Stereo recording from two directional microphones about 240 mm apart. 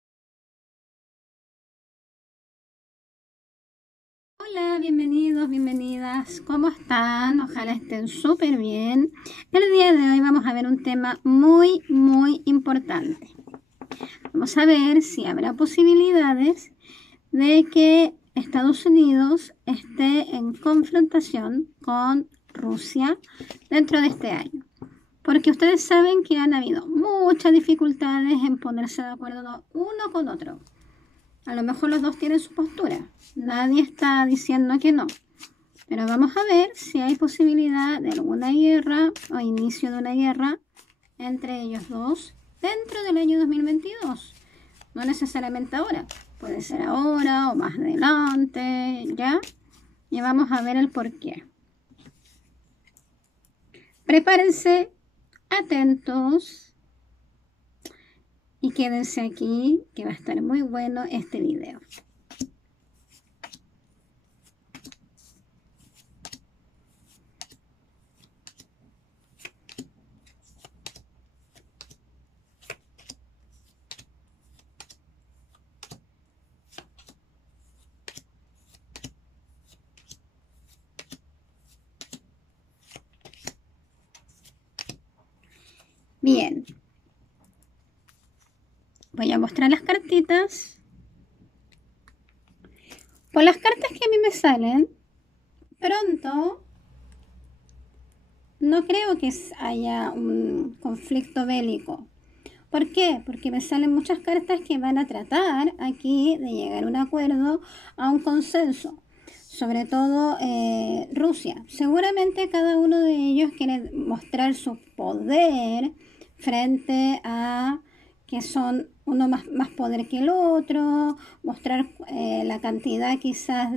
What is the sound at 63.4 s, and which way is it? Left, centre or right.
Vehicle, left.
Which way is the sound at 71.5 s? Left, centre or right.
Left.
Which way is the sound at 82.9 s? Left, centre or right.
Left.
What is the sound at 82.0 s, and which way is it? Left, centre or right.
Computer keyboard, left.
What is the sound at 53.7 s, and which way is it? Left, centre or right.
Speech, centre.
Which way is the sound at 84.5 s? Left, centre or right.
Left.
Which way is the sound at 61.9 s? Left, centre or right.
Left.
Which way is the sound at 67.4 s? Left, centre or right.
Left.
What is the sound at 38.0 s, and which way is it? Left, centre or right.
Speech, centre.